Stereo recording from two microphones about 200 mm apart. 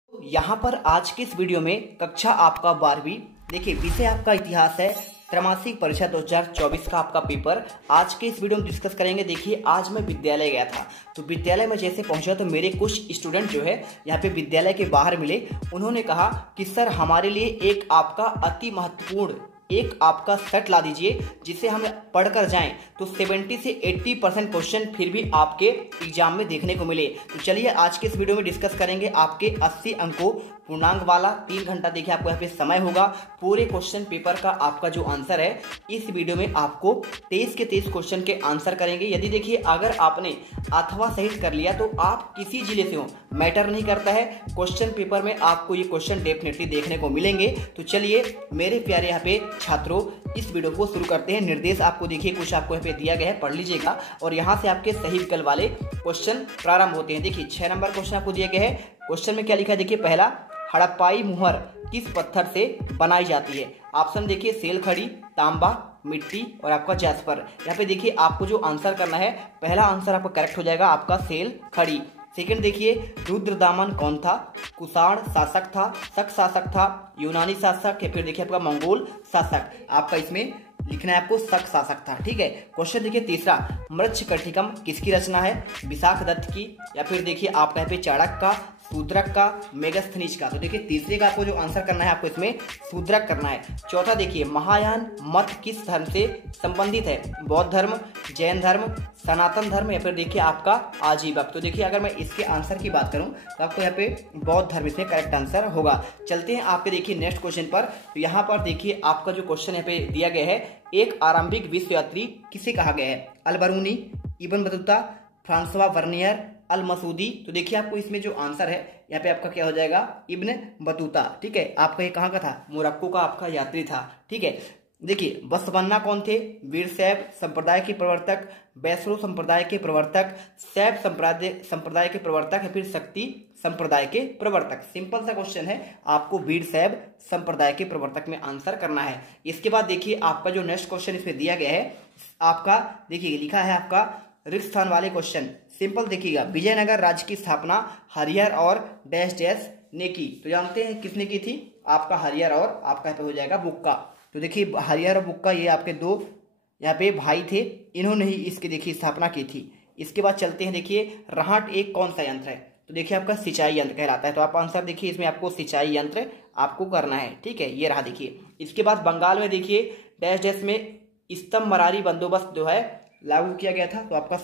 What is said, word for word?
यहाँ पर आज के इस वीडियो में कक्षा आपका बारहवीं, देखिए विषय आपका इतिहास है, त्रैमासिक परीक्षा दो हज़ार चौबीस का आपका पेपर आज के इस वीडियो में डिस्कस करेंगे। देखिए आज मैं विद्यालय गया था, तो विद्यालय में जैसे पहुंचा तो मेरे कुछ स्टूडेंट जो है यहाँ पे विद्यालय के बाहर मिले। उन्होंने कहा कि सर हमारे लिए एक आपका अति महत्वपूर्ण एक आपका सेट ला दीजिए जिसे हम पढ़कर जाएं तो सत्तर से अस्सी परसेंट क्वेश्चन फिर भी आपके एग्जाम में देखने को मिले। तो चलिए आज के इस वीडियो में डिस्कस करेंगे आपके अस्सी अंकों पूर्णांक वाला तीन घंटा देखिए आपको यहाँ पे समय होगा। पूरे क्वेश्चन पेपर का आपका जो आंसर है इस वीडियो में आपको तेईस के तेईस क्वेश्चन के आंसर करेंगे। यदि देखिए अगर आपने अथवा सहित कर लिया तो आप किसी जिले से हो मैटर नहीं करता है, क्वेश्चन पेपर में आपको ये क्वेश्चन डेफिनेटली देखने को मिलेंगे। तो चलिए मेरे प्यारे यहाँ पे छात्रों इस वीडियो को शुरू करते हैं। निर्देश आपको देखिए कुछ आपको यहाँ पे दिया गया है, पढ़ लीजिएगा और यहाँ से आपके सही विकल्प वाले क्वेश्चन प्रारंभ होते हैं। देखिए छह नंबर क्वेश्चन आपको दिया गया है। क्वेश्चन में क्या लिखा है देखिए, पहला हड़प्पाई मुहर किस पत्थर से बनाई जाती है। ऑप्शन देखिए सेल खड़ी, तांबा, मिट्टी और आपका जैस्पर। यहाँ पे देखिए आपको जो आंसर करना है पहला आंसर आपका करेक्ट हो जाएगा आपका सेल खड़ी। सेकंड देखिए रुद्रदामन कौन था, कुषाण शासक था, शक शासक था, यूनानी शासक या फिर देखिए आपका मंगोल शासक। आपका इसमें लिखना है आपको शक शासक था, ठीक है। क्वेश्चन देखिए तीसरा मृच्छकटिकम किसकी रचना है, विशाख दत्त की या फिर देखिए आपका यहाँ पे चाणक्य का, शूद्रक का, मेगस्थनीज का। तो देखिए तीसरे का आपको जो आंसर करना है आपको इसमें शूद्रक करना है। चौथा देखिए महायान मत किस धर्म से संबंधित है, बौद्ध धर्म, जैन धर्म, सनातन धर्म या फिर देखिए आपका आजीवक। तो देखिए अगर मैं इसके आंसर की बात करूं तो आपको यहाँ पे बौद्ध धर्म इसमें करेक्ट आंसर होगा। चलते हैं आपके देखिए नेक्स्ट क्वेश्चन पर। तो यहाँ पर देखिए आपका जो क्वेश्चन यहाँ पे दिया गया है, एक आरंभिक विश्व यात्री किसे कहा गया है, Al-Biruni, Ibn Battuta, Francois vernier, अल मसूदी। तो देखिए आपको इसमें जो आंसर है यहाँ पे आपका क्या हो जाएगा, इब्न बतूता, ठीक है। आपका ये कहाँ का था, मोरक्को का आपका यात्री था, ठीक है। देखिए बसवन्ना कौन थे, वीरशैव संप्रदाय के प्रवर्तक, बैसरो संप्रदाय के प्रवर्तक, शैव संप्रदाय संप्रदाय के प्रवर्तक या फिर शक्ति संप्रदाय के प्रवर्तक। सिंपल सा क्वेश्चन है, आपको वीरशैव संप्रदाय के प्रवर्तक में आंसर करना है। इसके बाद देखिए आपका जो नेक्स्ट क्वेश्चन इसमें दिया गया है आपका देखिए लिखा है आपका रिक्त स्थान वाले क्वेश्चन। सिंपल देखिएगा, विजयनगर राज्य की स्थापना हरिहर और डैश डैश ने की। तो जानते हैं किसने की थी, आपका हरिहर और आपका पे हो जाएगा बुक्का। तो देखिए हरिहर और बुक्का ये आपके दो यहाँ पे भाई थे, इन्होंने ही इसकी देखिए स्थापना की थी। इसके बाद चलते हैं देखिए राहट एक कौन सा यंत्र है, तो देखिए आपका सिंचाई यंत्र कहलाता है। तो आप आंसर देखिए इसमें आपको सिंचाई यंत्र आपको करना है, ठीक है। ये रहा देखिए। इसके बाद बंगाल में देखिए डैश डैश में स्तंभ मरारी बंदोबस्त जो है लागू किया गया था। तो आपका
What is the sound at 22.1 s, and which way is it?
Speech, 35° left (ahead or behind).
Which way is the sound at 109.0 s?
30° left (ahead or behind).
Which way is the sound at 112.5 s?
45° left (ahead or behind).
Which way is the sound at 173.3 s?
45° left (ahead or behind).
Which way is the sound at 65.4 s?
30° left (ahead or behind).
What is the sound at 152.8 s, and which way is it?
Speech, 50° left (ahead or behind).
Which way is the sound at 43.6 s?
30° left (ahead or behind).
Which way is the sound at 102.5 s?
45° left (ahead or behind).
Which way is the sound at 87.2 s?
30° left (ahead or behind).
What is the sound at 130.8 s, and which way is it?
Speech, 30° left (ahead or behind).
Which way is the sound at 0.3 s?
30° left (ahead or behind).